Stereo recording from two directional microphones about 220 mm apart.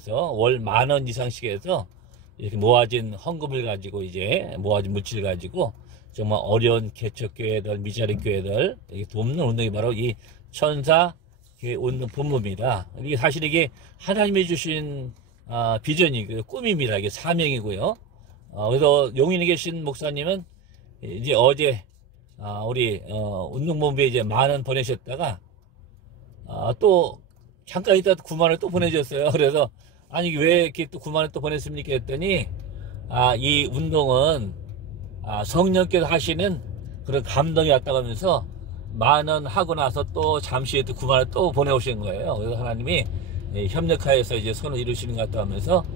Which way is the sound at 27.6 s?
15° right (ahead or behind).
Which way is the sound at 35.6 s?
15° right (ahead or behind).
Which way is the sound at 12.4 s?
15° right (ahead or behind).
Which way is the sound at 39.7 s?
20° right (ahead or behind).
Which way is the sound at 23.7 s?
15° right (ahead or behind).